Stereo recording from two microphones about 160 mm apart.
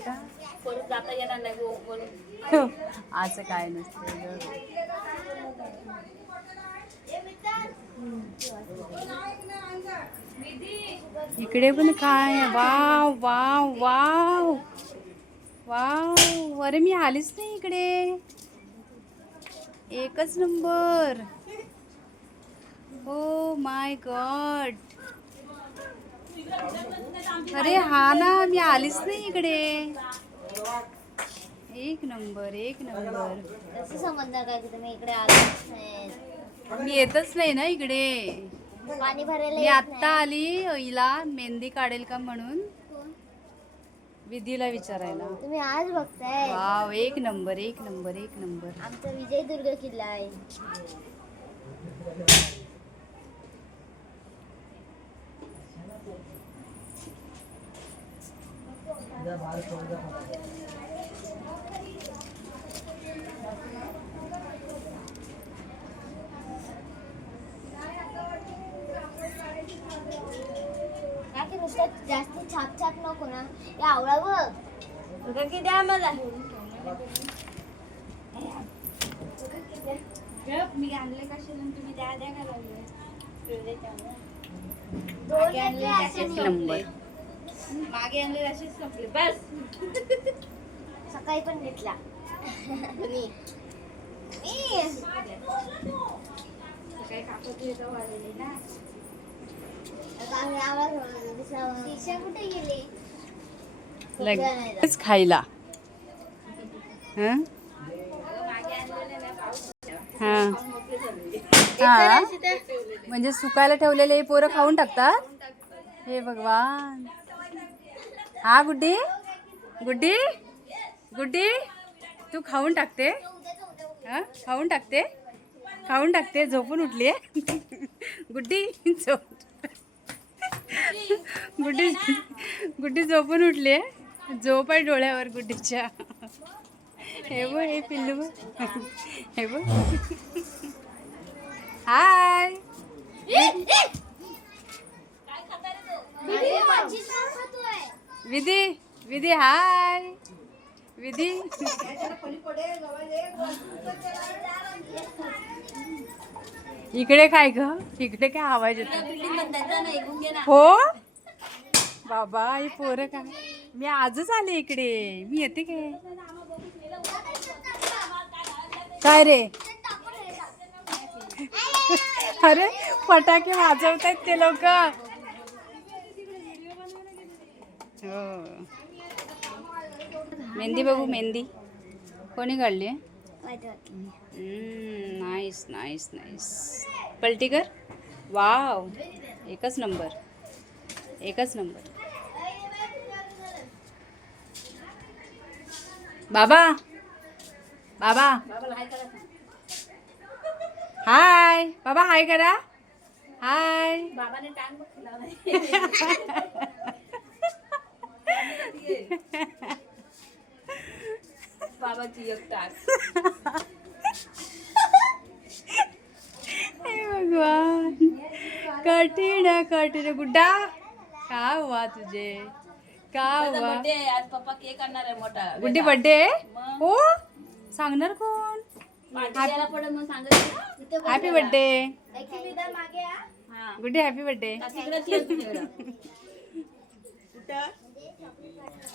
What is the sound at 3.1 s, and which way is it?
A woman's voice, 15° right (ahead or behind).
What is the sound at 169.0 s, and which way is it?
A child's voice, 20° right (ahead or behind).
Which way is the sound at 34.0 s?
45° left (ahead or behind).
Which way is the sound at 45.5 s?
15° left (ahead or behind).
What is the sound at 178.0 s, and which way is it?
A child's voice, 10° right (ahead or behind).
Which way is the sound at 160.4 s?
Centre (ahead or behind).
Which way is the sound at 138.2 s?
Centre (ahead or behind).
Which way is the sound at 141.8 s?
5° right (ahead or behind).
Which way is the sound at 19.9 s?
5° left (ahead or behind).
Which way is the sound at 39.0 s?
35° left (ahead or behind).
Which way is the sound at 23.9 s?
Centre (ahead or behind).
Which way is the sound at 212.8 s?
15° right (ahead or behind).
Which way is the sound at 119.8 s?
10° right (ahead or behind).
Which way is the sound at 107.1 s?
10° right (ahead or behind).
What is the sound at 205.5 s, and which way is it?
Speech, 5° right (ahead or behind).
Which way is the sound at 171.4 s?
10° right (ahead or behind).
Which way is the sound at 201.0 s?
10° right (ahead or behind).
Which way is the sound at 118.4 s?
15° right (ahead or behind).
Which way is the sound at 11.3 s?
10° right (ahead or behind).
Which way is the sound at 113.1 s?
15° right (ahead or behind).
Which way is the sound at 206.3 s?
5° right (ahead or behind).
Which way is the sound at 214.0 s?
Centre (ahead or behind).